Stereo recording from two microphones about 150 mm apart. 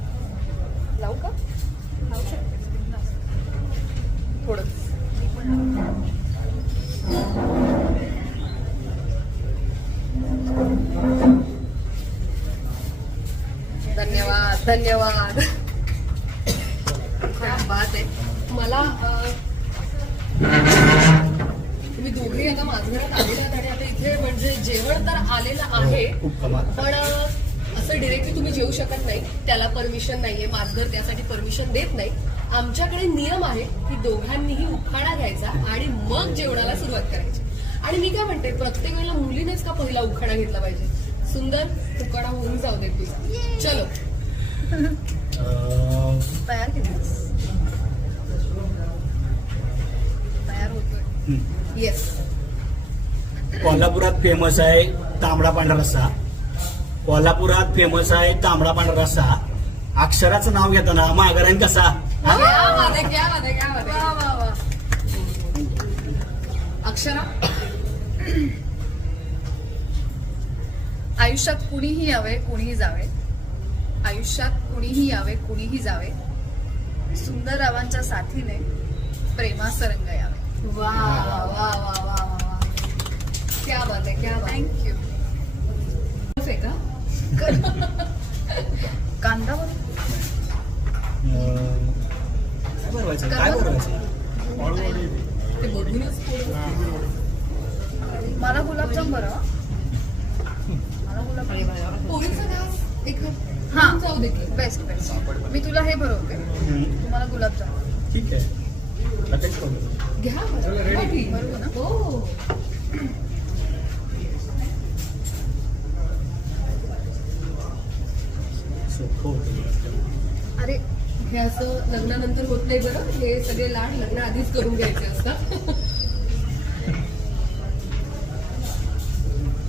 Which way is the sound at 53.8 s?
30° right (ahead or behind).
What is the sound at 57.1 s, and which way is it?
Speech, 30° right (ahead or behind).